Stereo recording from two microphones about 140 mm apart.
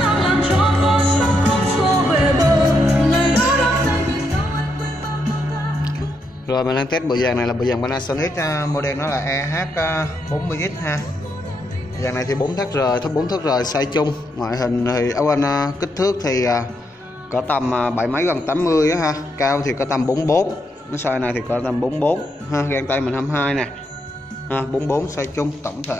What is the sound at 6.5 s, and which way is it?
A man's voice, 30° left (ahead or behind).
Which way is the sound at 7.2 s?
10° left (ahead or behind).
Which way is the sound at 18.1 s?
15° left (ahead or behind).